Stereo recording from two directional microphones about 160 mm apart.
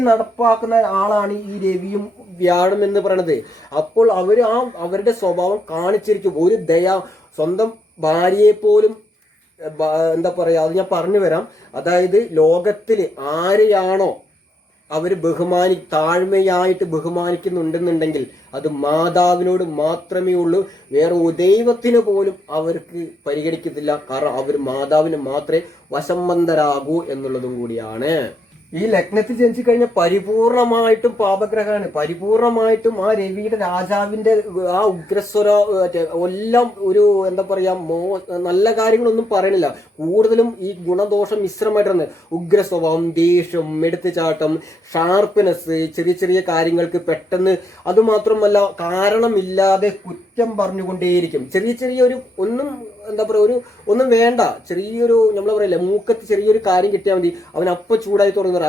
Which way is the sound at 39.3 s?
20° left (ahead or behind).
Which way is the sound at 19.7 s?
20° left (ahead or behind).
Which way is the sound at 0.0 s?
10° left (ahead or behind).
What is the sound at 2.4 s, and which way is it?
Speech, 20° left (ahead or behind).